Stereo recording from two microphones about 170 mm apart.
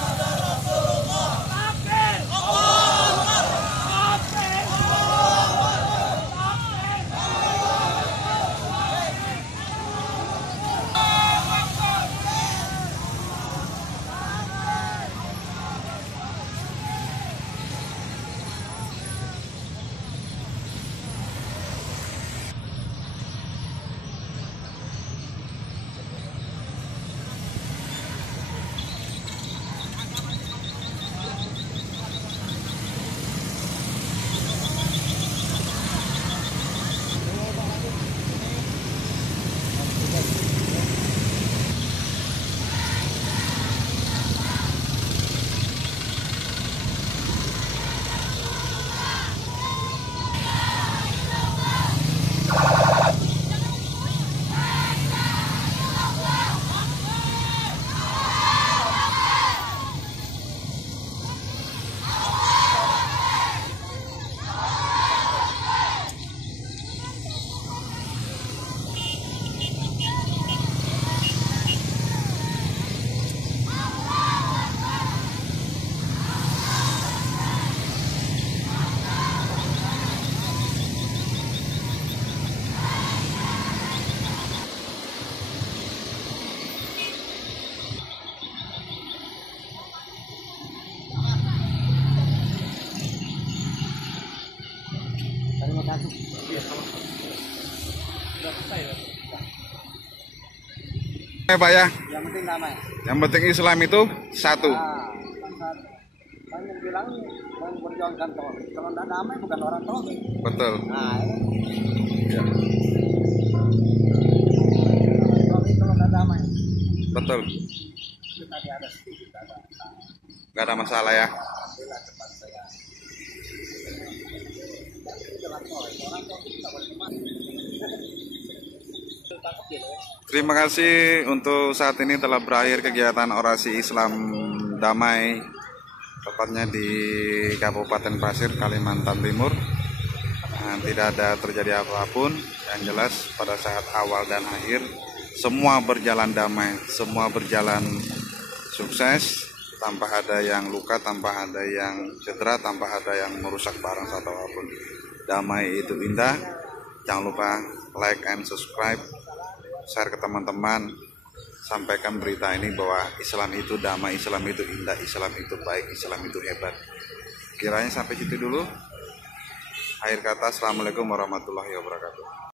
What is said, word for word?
Ya, Pak ya. Yang penting damai. Yang penting Islam itu satu. Nah, kan bilang yang berjuangkan tauhid. Kalau tidak damai bukan orang tauhid. Betul. Nah, ya. Tauhid kalau tidak damai. Betul. Kita ada sedikit ada. Nggak ada masalah ya. Alhamdulillah cepat saya. Orang tauhid tidak boleh kemana. Terima kasih untuk saat ini telah berakhir kegiatan orasi Islam damai tepatnya di Kabupaten Pasir, Kalimantan Timur. Nah, tidak ada terjadi apapun, yang jelas pada saat awal dan akhir semua berjalan damai, semua berjalan sukses tanpa ada yang luka, tanpa ada yang cedera, tanpa ada yang merusak barang atau apapun. Damai itu indah. Jangan lupa like and subscribe, share ke teman-teman, sampaikan berita ini bahwa Islam itu damai, Islam itu indah, Islam itu baik, Islam itu hebat. Kiranya sampai situ dulu. Akhir kata, assalamualaikum warahmatullahi wabarakatuh.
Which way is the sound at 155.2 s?
Centre (ahead or behind).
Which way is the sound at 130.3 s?
5° left (ahead or behind).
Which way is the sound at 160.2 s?
20° left (ahead or behind).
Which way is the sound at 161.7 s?
15° left (ahead or behind).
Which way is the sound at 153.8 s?
20° left (ahead or behind).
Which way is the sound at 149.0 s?
10° left (ahead or behind).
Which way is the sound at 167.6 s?
15° left (ahead or behind).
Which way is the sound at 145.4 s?
10° left (ahead or behind).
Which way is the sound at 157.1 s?
15° left (ahead or behind).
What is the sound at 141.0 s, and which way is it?
Speech, 10° left (ahead or behind).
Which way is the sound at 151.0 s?
5° left (ahead or behind).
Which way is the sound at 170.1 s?
15° left (ahead or behind).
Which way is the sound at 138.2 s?
20° left (ahead or behind).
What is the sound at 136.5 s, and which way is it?
Speech, centre (ahead or behind).